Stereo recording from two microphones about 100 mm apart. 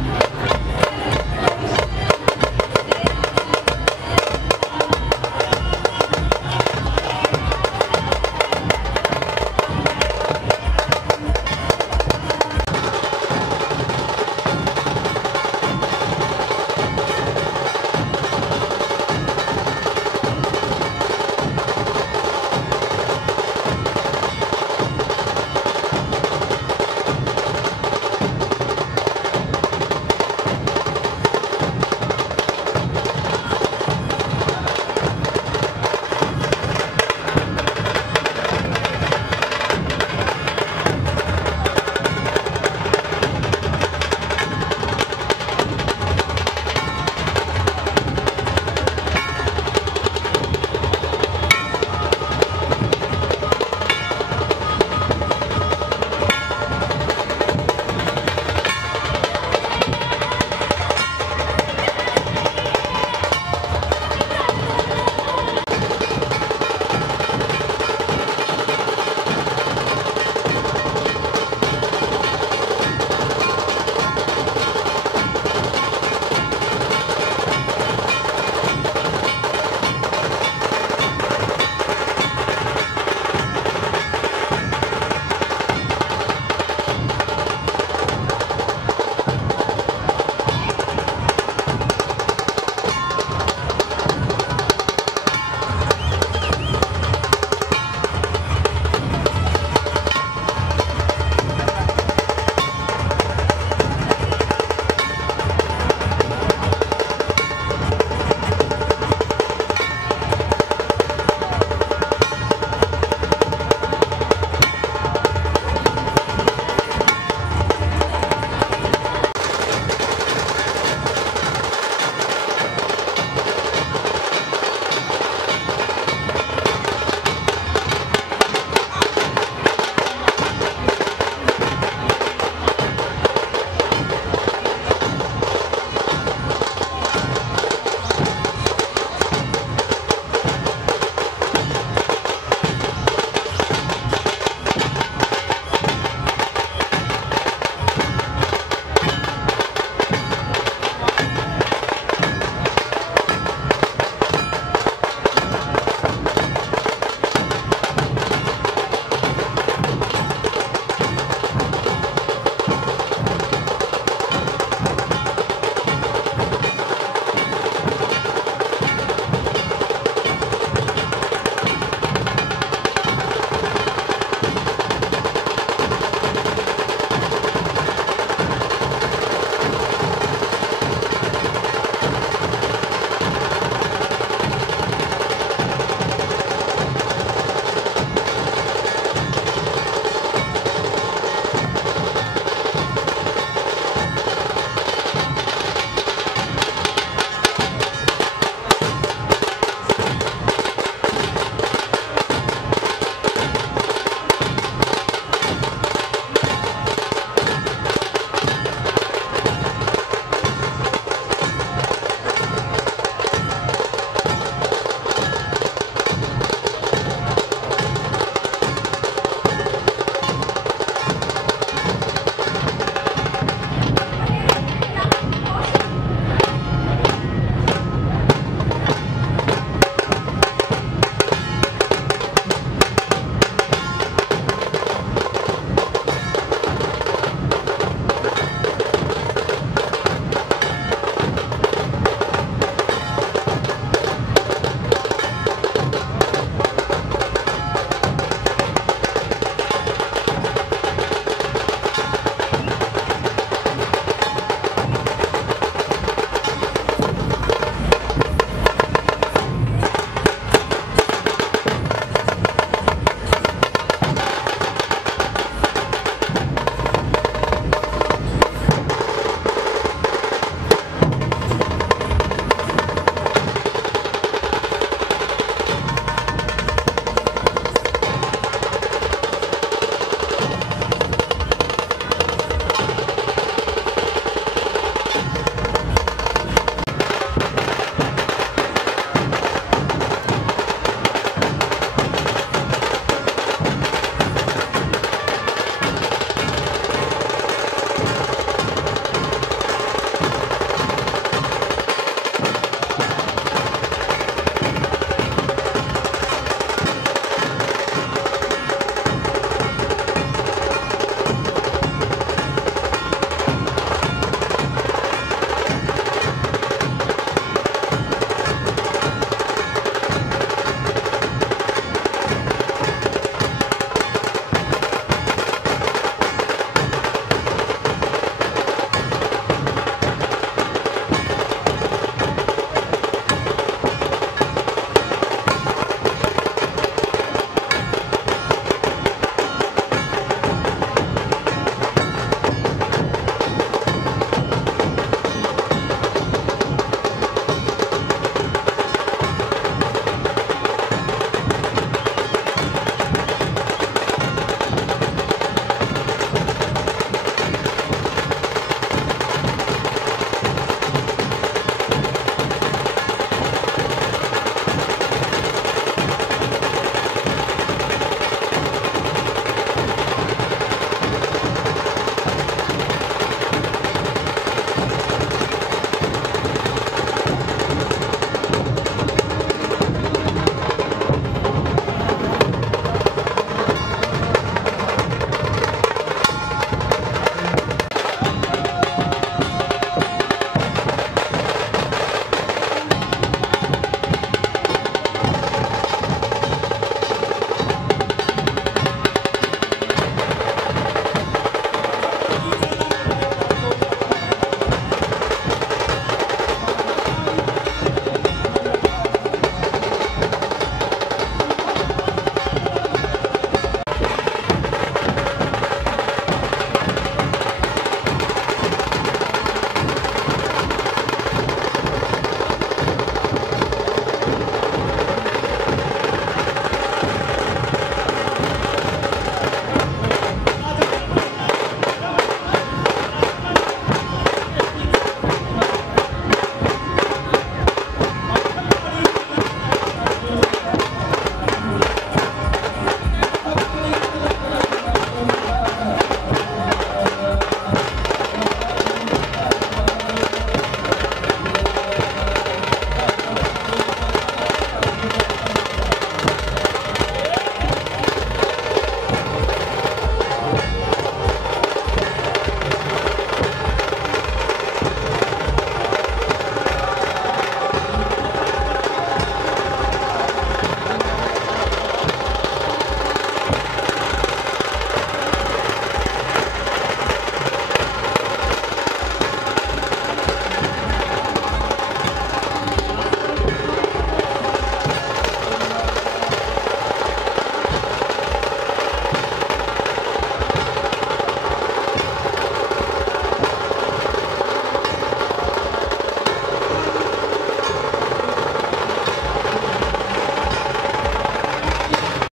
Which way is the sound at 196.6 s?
Centre (ahead or behind).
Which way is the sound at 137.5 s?
40° right (ahead or behind).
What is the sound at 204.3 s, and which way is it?
Music, 40° right (ahead or behind).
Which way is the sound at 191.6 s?
45° right (ahead or behind).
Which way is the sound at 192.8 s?
45° right (ahead or behind).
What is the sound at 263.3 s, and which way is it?
Music, 10° left (ahead or behind).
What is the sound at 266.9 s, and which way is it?
Music, 10° left (ahead or behind).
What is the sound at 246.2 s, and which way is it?
Music, 40° right (ahead or behind).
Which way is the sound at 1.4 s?
25° right (ahead or behind).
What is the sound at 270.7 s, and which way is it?
Music, 35° right (ahead or behind).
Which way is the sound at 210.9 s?
30° right (ahead or behind).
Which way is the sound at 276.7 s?
30° right (ahead or behind).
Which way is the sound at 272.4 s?
5° left (ahead or behind).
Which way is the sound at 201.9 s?
35° right (ahead or behind).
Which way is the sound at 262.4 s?
20° left (ahead or behind).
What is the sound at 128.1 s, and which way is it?
Music, centre (ahead or behind).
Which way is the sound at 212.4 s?
40° right (ahead or behind).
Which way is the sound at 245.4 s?
55° right (ahead or behind).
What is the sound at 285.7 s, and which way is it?
Music, 35° right (ahead or behind).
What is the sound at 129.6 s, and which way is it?
Music, 10° right (ahead or behind).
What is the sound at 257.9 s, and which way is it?
Music, 5° left (ahead or behind).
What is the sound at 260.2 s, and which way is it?
Music, 20° right (ahead or behind).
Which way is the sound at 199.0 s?
35° right (ahead or behind).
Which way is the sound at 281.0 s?
50° right (ahead or behind).